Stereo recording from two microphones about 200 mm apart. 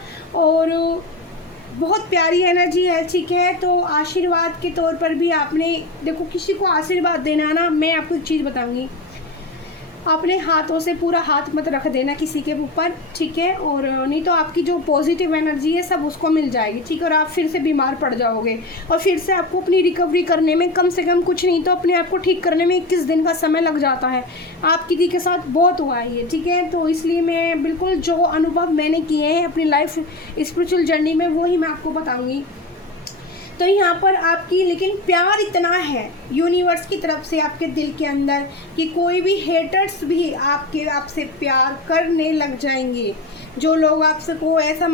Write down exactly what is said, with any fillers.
और बहुत प्यारी एनर्जी है, ठीक है। तो आशीर्वाद के तौर पर भी आपने देखो, किसी को आशीर्वाद देना ना, मैं आपको एक चीज़ बताऊंगी, अपने हाथों से पूरा हाथ मत रख देना किसी के ऊपर, ठीक है। और नहीं तो आपकी जो पॉजिटिव एनर्जी है सब उसको मिल जाएगी, ठीक है। और आप फिर से बीमार पड़ जाओगे और फिर से आपको अपनी रिकवरी करने में कम से कम कुछ नहीं तो अपने आप को ठीक करने में इक्कीस दिन का समय लग जाता है। आप किसी के साथ बहुत हुआ है ये, ठीक है। तो इसलिए मैं बिल्कुल जो अनुभव मैंने किए हैं अपनी लाइफ स्पिरिचुअल जर्नी में वो ही मैं आपको बताऊँगी। तो यहाँ पर आपकी लेकिन प्यार इतना है यूनिवर्स की तरफ से आपके दिल के अंदर कि कोई भी हेटर्स भी आपके आपसे प्यार करने लग जाएंगे। जो लोग आपसे को ऐसा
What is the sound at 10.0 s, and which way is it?
A woman's voice, 55° left (ahead or behind).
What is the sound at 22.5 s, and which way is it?
A woman's voice, 50° left (ahead or behind).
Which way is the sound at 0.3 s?
55° left (ahead or behind).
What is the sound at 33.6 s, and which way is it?
A woman's voice, 50° left (ahead or behind).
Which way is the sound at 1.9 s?
55° left (ahead or behind).